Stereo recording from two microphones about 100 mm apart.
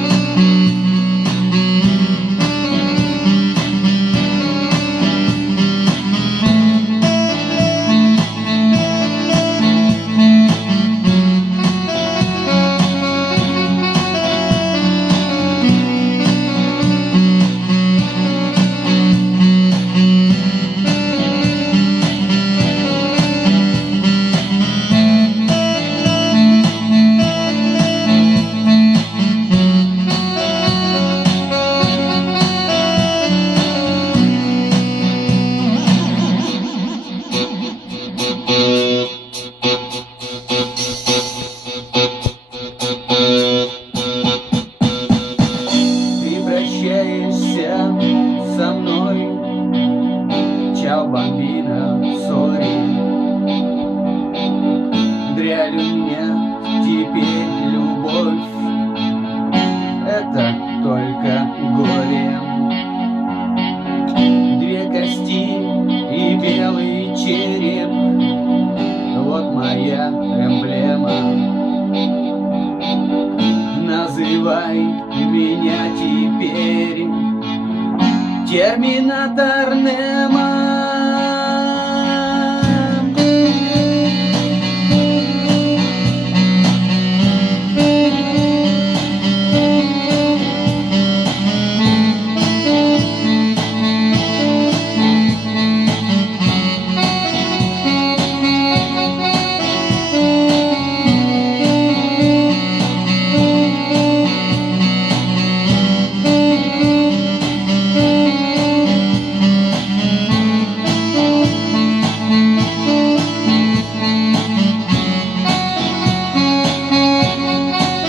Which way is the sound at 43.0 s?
50° left (ahead or behind).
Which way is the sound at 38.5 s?
45° left (ahead or behind).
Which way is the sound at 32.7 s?
5° left (ahead or behind).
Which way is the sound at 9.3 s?
30° left (ahead or behind).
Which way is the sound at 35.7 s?
15° left (ahead or behind).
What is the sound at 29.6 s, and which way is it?
Music, 30° left (ahead or behind).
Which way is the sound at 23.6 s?
15° left (ahead or behind).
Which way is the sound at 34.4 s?
40° left (ahead or behind).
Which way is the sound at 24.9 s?
Centre (ahead or behind).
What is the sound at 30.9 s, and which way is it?
Music, 15° left (ahead or behind).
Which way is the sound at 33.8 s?
25° left (ahead or behind).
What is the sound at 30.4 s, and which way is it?
Music, 5° left (ahead or behind).